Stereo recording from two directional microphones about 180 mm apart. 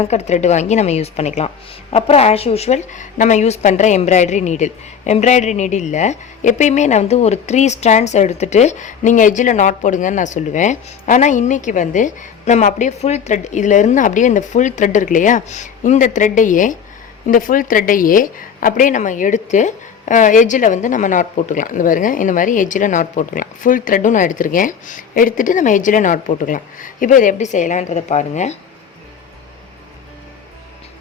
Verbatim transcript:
Anchor thread வாங்கி நம்ம use பண்ணிக்கலாம். அப்புறம் ஆஸ் யூஷுவல் நம்ம யூஸ் பண்ணுற எம்ப்ராய்டரி நீடில். எம்ப்ராய்டரி நீடில் எப்பயுமே நான் வந்து ஒரு த்ரீ ஸ்ட்ராண்ட்ஸ் எடுத்துகிட்டு நீங்கள் எஜ்ஜில் நாட் போடுங்கன்னு நான் சொல்லுவேன். ஆனால் இன்றைக்கி வந்து நம்ம அப்படியே ஃபுல் த்ரெட் இதிலேருந்து அப்படியே இந்த ஃபுல் த்ரெட் இருக்கு இல்லையா, இந்த த்ரெட்டையே இந்த ஃபுல் த்ரெட்டையே அப்படியே நம்ம எடுத்து எஜ்ஜில் வந்து நம்ம நாட் போட்டுக்கலாம். இந்த பாருங்க, இந்த மாதிரி எஜ்ஜில் நாட் போட்டுக்கலாம். ஃபுல் த்ரெட்டும் நான் எடுத்துருக்கேன். எடுத்துகிட்டு நம்ம எஜ்ஜில் நாட் போட்டுக்கலாம். இப்போ இதை எப்படி செய்யலான்றதை பாருங்கள்.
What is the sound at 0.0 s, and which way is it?
Speech, 40° left (ahead or behind).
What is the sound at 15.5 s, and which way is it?
A woman's voice, 40° left (ahead or behind).